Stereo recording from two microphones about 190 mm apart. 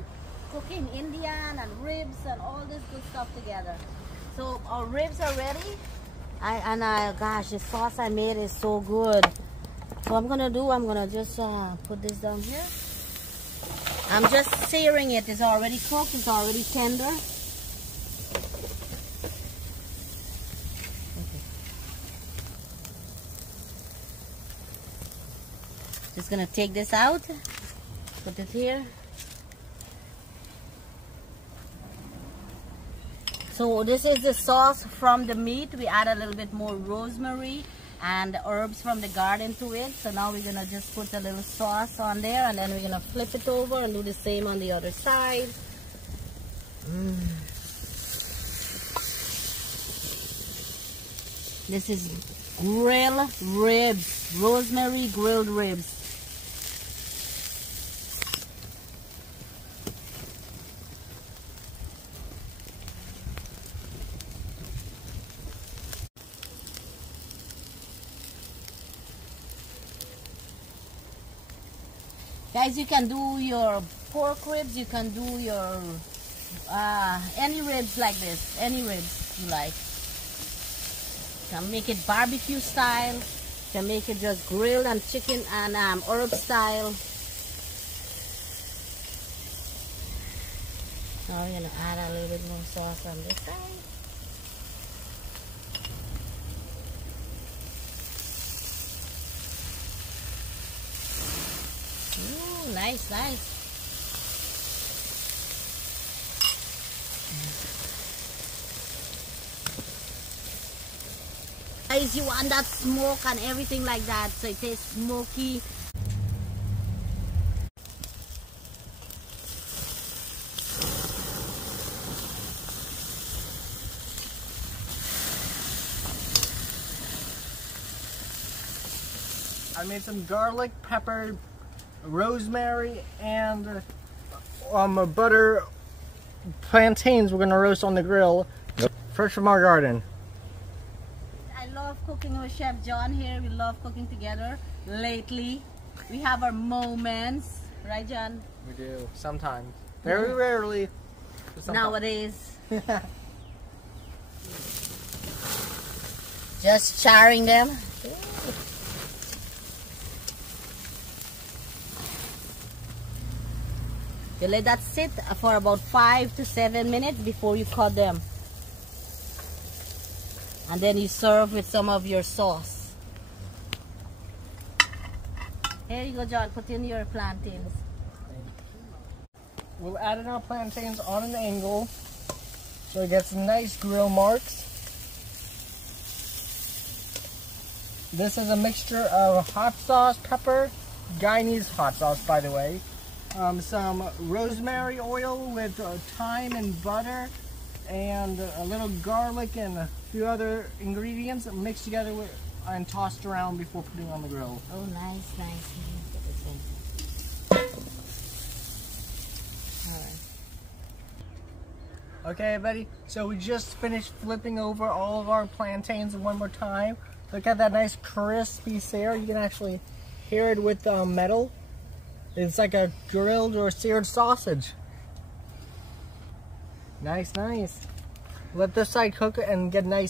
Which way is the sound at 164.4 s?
50° right (ahead or behind).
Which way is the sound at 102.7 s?
60° right (ahead or behind).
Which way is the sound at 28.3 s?
55° right (ahead or behind).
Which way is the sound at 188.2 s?
35° right (ahead or behind).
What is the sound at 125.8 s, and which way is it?
Sizzle, centre (ahead or behind).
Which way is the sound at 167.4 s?
35° right (ahead or behind).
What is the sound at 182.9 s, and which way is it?
Speech, 15° right (ahead or behind).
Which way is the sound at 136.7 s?
Centre (ahead or behind).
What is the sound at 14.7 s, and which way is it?
A woman's voice, 55° right (ahead or behind).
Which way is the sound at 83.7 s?
10° right (ahead or behind).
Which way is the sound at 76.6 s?
15° right (ahead or behind).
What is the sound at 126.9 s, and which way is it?
Vehicle, centre (ahead or behind).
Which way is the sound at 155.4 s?
Centre (ahead or behind).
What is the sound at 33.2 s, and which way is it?
Speech, 30° right (ahead or behind).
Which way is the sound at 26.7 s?
50° right (ahead or behind).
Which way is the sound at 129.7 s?
Centre (ahead or behind).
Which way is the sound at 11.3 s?
35° right (ahead or behind).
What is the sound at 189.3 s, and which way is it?
Speech, 15° right (ahead or behind).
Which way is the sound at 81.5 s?
Centre (ahead or behind).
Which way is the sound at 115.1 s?
Centre (ahead or behind).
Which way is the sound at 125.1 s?
Centre (ahead or behind).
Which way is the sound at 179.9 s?
5° right (ahead or behind).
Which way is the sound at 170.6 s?
30° right (ahead or behind).